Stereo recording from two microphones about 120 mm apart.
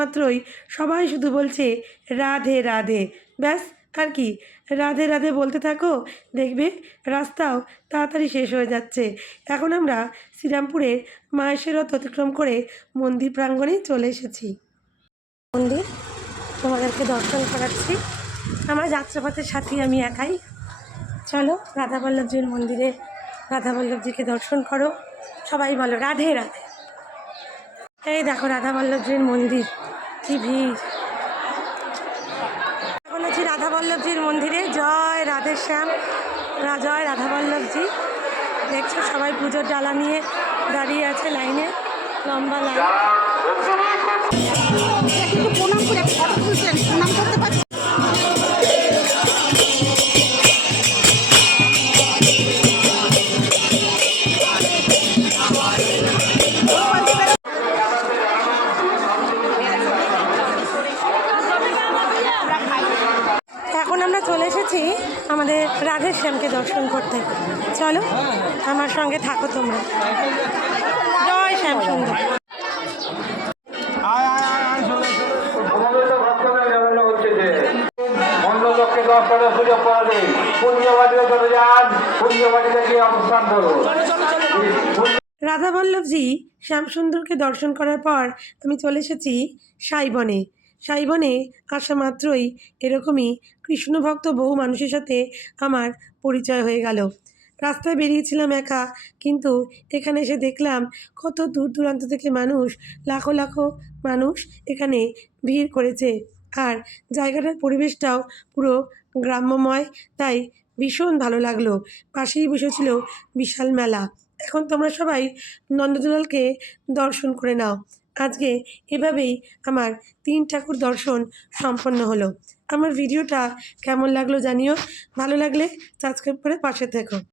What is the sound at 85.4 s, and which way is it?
Speech, 20° right (ahead or behind).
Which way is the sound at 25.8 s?
10° left (ahead or behind).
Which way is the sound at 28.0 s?
Centre (ahead or behind).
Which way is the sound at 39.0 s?
25° right (ahead or behind).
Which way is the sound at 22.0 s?
25° left (ahead or behind).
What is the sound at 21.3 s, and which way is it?
Speech, 10° left (ahead or behind).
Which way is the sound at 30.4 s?
5° left (ahead or behind).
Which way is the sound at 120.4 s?
5° right (ahead or behind).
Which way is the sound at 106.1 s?
20° right (ahead or behind).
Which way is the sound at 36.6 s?
20° right (ahead or behind).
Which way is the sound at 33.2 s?
30° right (ahead or behind).